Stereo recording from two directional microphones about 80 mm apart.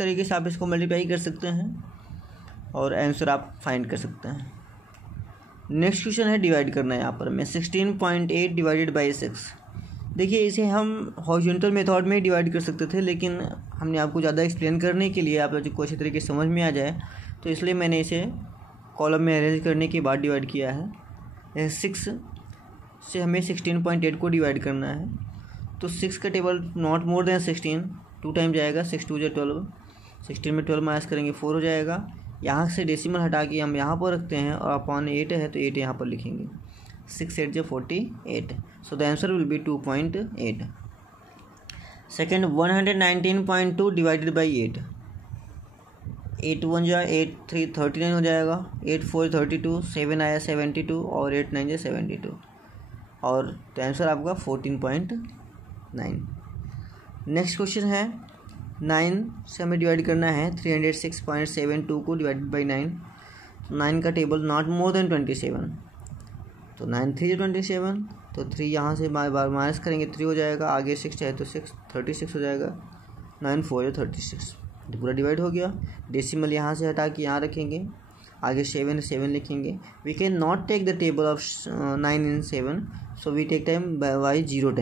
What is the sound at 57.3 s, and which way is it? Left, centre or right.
Speech, right.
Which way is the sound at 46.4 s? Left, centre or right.
Right.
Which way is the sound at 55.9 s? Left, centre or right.
Right.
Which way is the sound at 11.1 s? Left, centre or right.
Right.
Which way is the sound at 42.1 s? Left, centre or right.
Right.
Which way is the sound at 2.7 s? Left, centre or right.
Centre.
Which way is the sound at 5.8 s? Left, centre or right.
Right.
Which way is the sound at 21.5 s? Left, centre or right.
Right.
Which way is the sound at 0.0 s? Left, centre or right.
Centre.